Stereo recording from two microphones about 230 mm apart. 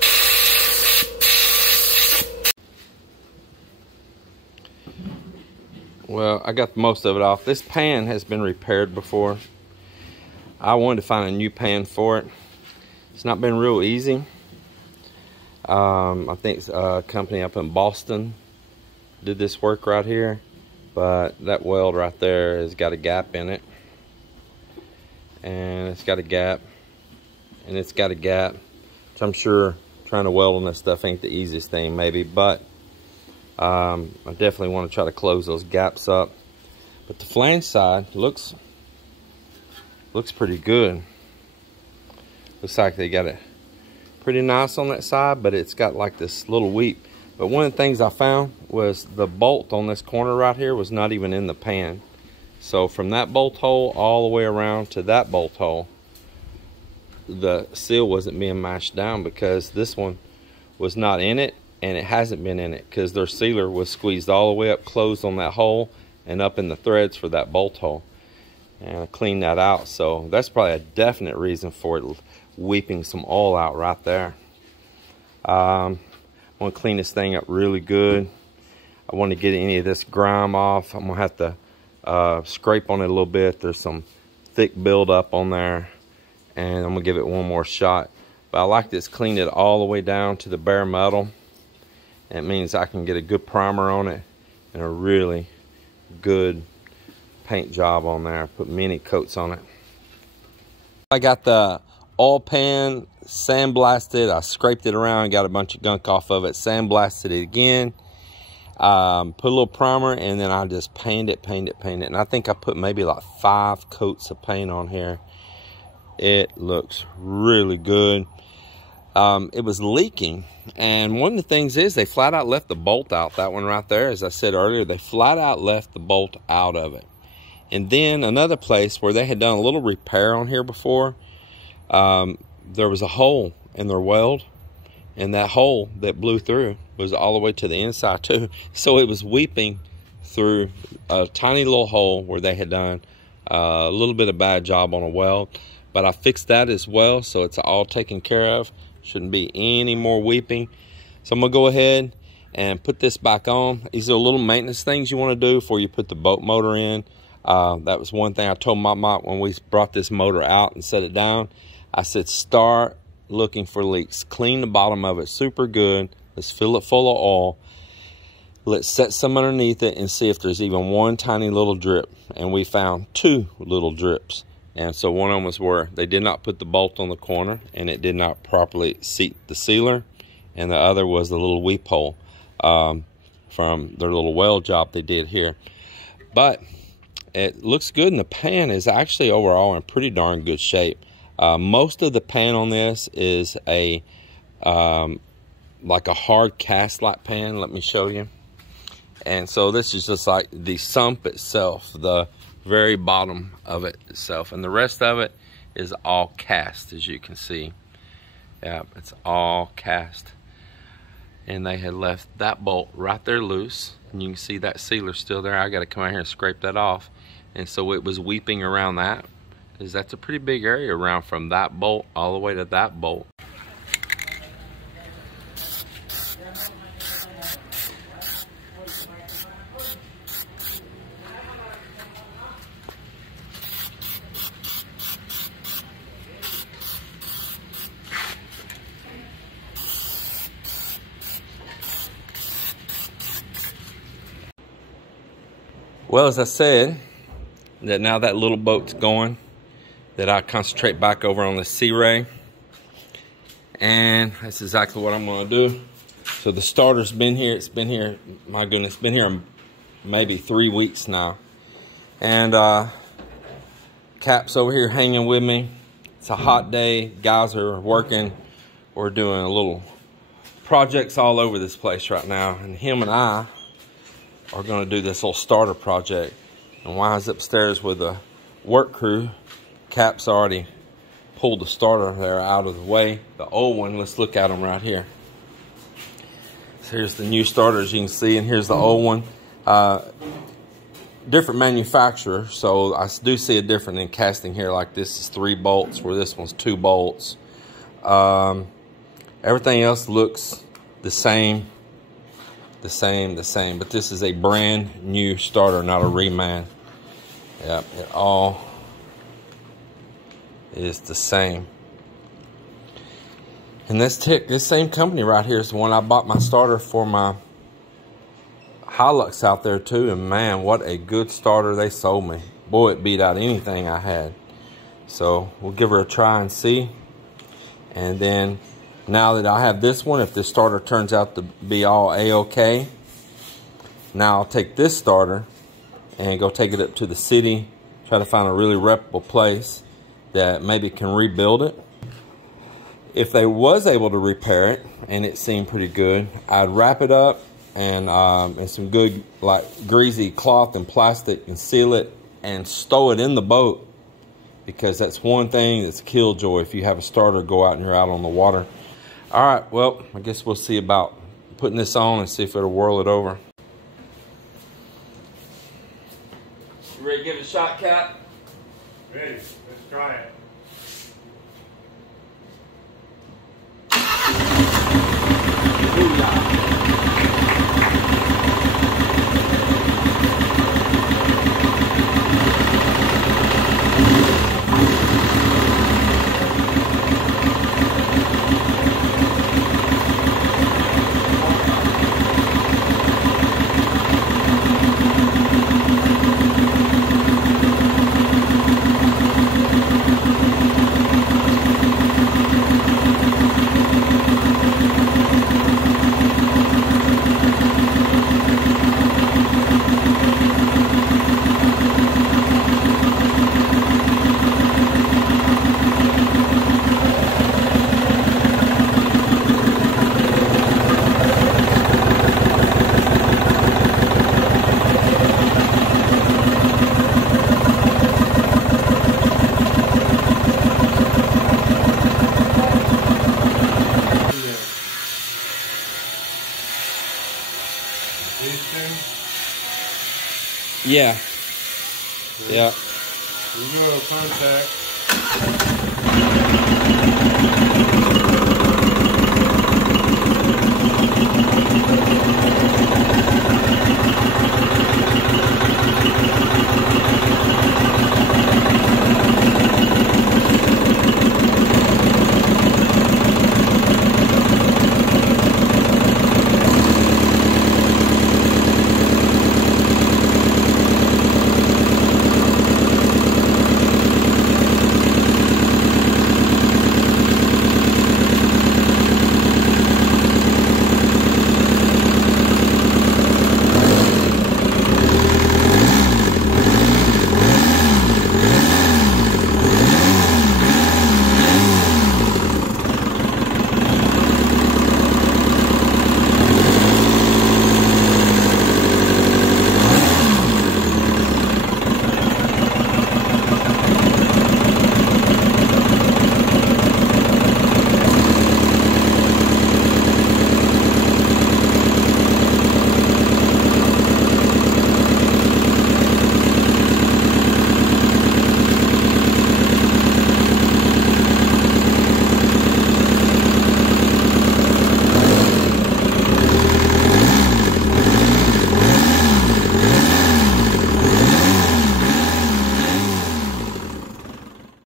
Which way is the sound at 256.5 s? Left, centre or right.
Left.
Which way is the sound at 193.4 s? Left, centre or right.
Left.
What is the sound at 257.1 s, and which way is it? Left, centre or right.
Speech, left.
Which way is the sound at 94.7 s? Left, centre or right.
Centre.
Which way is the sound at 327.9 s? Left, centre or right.
Left.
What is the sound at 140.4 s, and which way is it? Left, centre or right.
Speech, left.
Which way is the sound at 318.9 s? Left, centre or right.
Centre.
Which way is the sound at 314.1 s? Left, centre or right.
Left.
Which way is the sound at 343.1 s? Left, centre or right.
Left.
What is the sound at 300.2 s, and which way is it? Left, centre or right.
Speech, left.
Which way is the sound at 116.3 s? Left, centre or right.
Left.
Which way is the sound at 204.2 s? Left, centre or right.
Centre.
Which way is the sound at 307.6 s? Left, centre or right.
Left.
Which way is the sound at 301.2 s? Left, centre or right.
Centre.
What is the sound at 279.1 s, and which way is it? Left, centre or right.
Speech, left.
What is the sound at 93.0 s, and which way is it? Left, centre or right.
Speech, centre.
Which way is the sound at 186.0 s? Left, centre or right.
Left.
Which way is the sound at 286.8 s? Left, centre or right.
Centre.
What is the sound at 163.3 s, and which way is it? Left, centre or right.
Speech, centre.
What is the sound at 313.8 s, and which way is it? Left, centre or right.
A man's voice, centre.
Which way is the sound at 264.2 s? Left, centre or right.
Centre.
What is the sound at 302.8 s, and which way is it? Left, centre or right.
Speech, left.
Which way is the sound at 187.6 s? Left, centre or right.
Left.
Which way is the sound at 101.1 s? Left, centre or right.
Centre.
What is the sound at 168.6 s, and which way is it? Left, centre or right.
Speech, left.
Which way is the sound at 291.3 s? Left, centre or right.
Left.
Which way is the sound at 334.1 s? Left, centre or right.
Centre.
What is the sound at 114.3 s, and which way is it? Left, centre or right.
Emergency vehicle, left.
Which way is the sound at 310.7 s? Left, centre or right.
Centre.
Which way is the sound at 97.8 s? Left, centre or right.
Centre.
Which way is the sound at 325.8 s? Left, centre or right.
Left.